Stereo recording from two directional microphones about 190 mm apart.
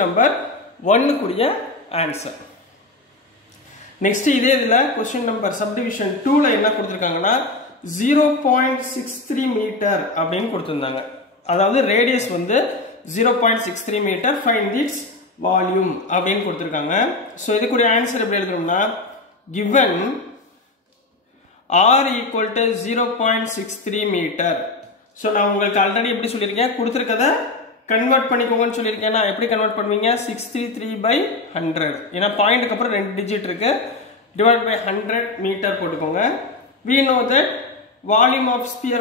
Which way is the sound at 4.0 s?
40° left (ahead or behind).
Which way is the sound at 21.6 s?
35° left (ahead or behind).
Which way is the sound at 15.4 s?
45° left (ahead or behind).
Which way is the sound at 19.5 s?
40° left (ahead or behind).